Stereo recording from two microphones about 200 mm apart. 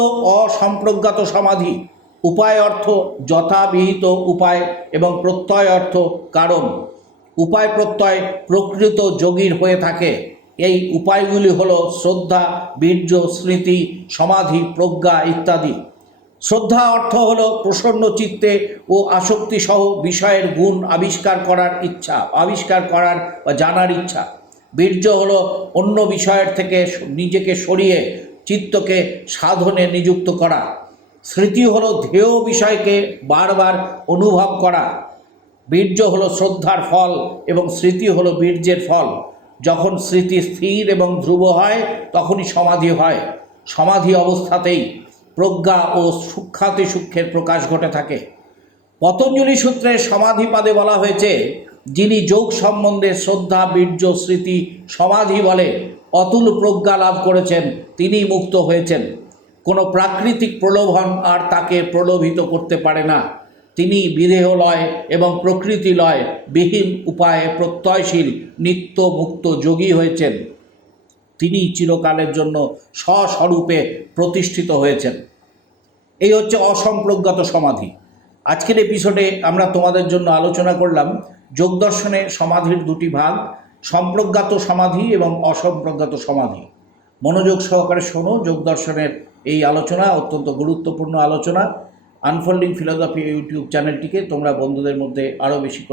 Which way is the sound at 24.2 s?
55° right (ahead or behind).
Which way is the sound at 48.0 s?
50° right (ahead or behind).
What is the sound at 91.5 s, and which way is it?
Speech, 60° right (ahead or behind).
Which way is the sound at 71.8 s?
55° right (ahead or behind).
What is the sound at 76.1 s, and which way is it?
A man's voice, 50° right (ahead or behind).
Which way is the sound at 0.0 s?
50° right (ahead or behind).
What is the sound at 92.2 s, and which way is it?
A man's voice, 50° right (ahead or behind).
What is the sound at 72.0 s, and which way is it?
A man's voice, 45° right (ahead or behind).